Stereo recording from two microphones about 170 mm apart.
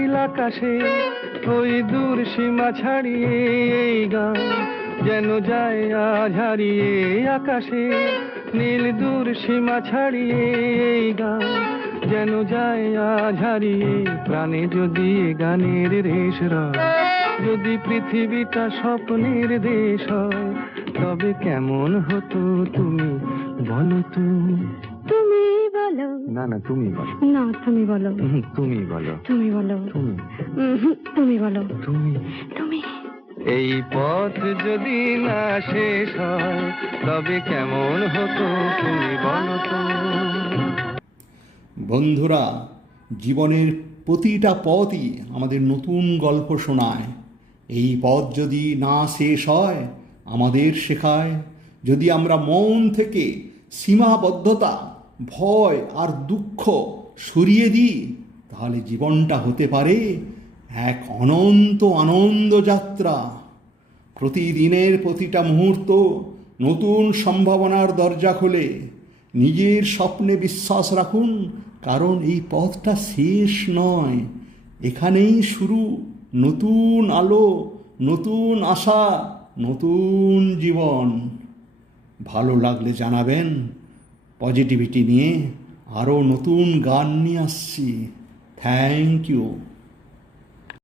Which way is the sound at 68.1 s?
50° right (ahead or behind).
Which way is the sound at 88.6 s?
45° right (ahead or behind).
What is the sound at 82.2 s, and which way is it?
Speech, 45° right (ahead or behind).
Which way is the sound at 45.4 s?
50° right (ahead or behind).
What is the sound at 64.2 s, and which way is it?
Mantra, 45° right (ahead or behind).